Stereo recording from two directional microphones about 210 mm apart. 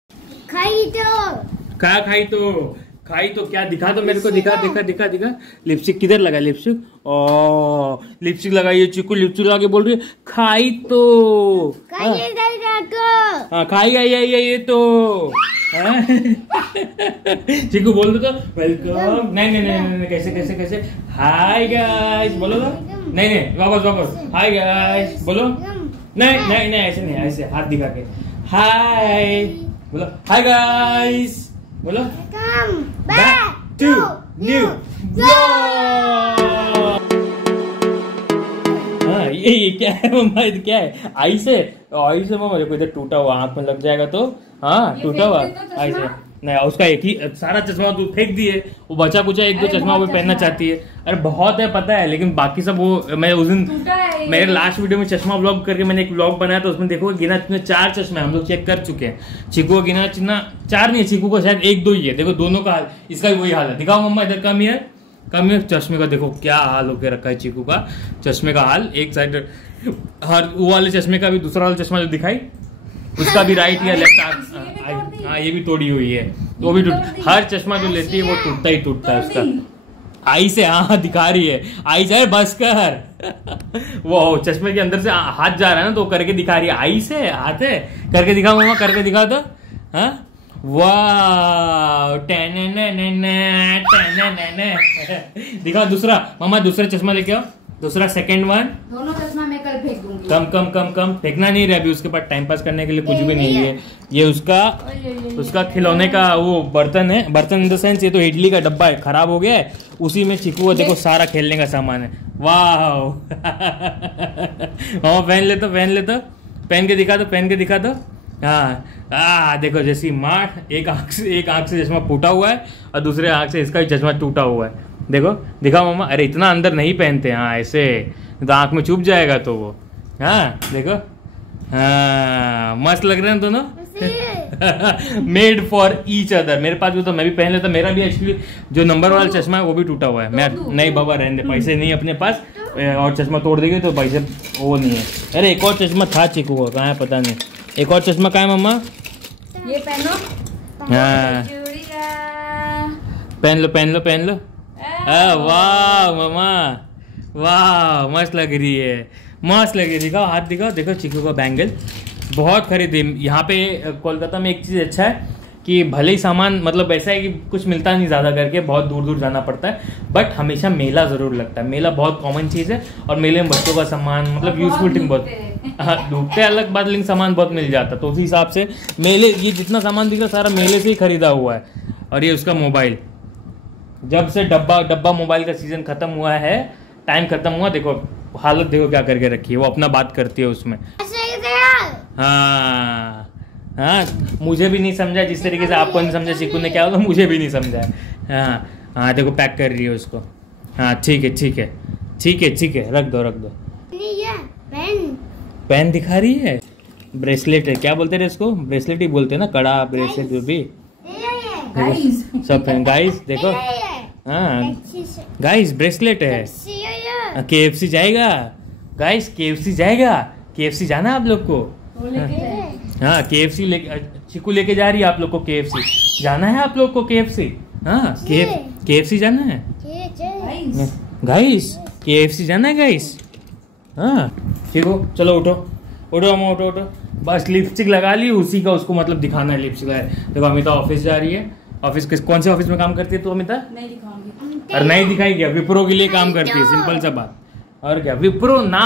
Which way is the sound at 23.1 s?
45° right (ahead or behind).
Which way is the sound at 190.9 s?
Centre (ahead or behind).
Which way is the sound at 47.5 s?
55° left (ahead or behind).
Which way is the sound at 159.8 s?
35° left (ahead or behind).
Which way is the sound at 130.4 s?
30° left (ahead or behind).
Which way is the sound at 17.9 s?
45° right (ahead or behind).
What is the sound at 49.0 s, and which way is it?
A man's voice, 25° left (ahead or behind).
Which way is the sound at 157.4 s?
50° left (ahead or behind).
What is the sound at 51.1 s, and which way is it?
A man's voice, 25° left (ahead or behind).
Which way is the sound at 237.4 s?
10° right (ahead or behind).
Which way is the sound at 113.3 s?
35° left (ahead or behind).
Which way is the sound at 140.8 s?
35° left (ahead or behind).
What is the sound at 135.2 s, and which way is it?
Speech, centre (ahead or behind).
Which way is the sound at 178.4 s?
35° left (ahead or behind).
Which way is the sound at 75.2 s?
45° right (ahead or behind).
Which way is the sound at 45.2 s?
30° left (ahead or behind).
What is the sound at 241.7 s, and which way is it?
Speech, 55° left (ahead or behind).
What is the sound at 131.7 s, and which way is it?
Speech, 50° left (ahead or behind).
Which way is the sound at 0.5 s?
10° left (ahead or behind).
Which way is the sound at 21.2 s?
35° right (ahead or behind).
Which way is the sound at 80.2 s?
30° left (ahead or behind).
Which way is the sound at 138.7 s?
55° left (ahead or behind).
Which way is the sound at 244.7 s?
5° right (ahead or behind).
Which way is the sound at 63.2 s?
25° left (ahead or behind).